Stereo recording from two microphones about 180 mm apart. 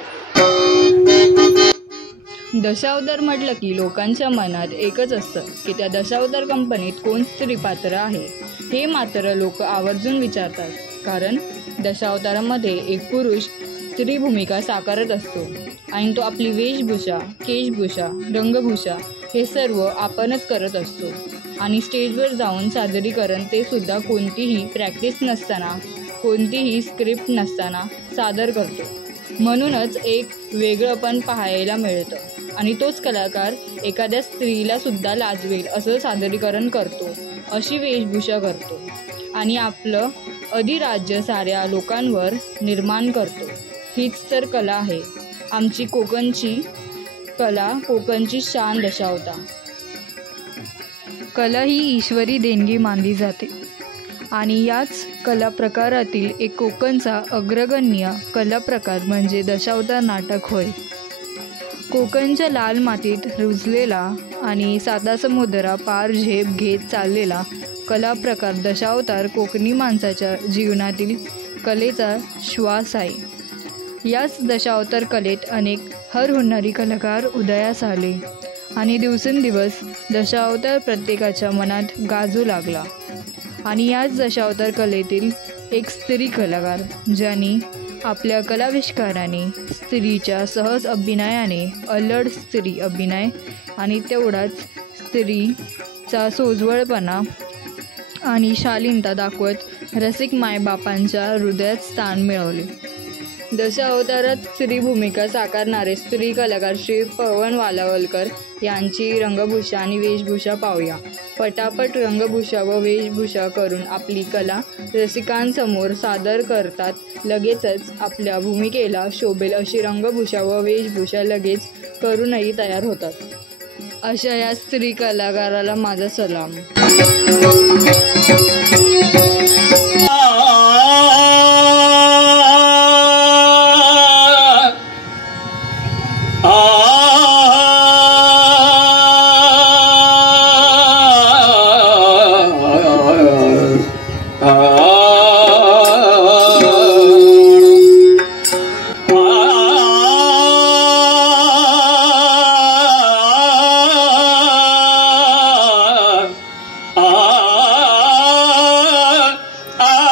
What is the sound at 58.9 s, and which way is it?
Speech, 65° right (ahead or behind).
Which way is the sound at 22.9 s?
35° right (ahead or behind).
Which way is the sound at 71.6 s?
50° right (ahead or behind).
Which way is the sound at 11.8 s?
30° right (ahead or behind).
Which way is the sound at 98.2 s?
70° right (ahead or behind).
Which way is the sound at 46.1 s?
40° right (ahead or behind).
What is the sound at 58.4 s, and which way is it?
Music, 75° right (ahead or behind).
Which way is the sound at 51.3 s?
55° right (ahead or behind).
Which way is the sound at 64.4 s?
60° right (ahead or behind).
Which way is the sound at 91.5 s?
65° right (ahead or behind).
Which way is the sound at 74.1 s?
60° right (ahead or behind).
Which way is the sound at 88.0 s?
60° right (ahead or behind).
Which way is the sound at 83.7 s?
65° right (ahead or behind).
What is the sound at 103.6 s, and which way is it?
Speech, 45° right (ahead or behind).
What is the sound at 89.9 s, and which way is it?
Jingle bell, 60° right (ahead or behind).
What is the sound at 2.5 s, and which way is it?
Speech, 40° right (ahead or behind).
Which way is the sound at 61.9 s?
55° right (ahead or behind).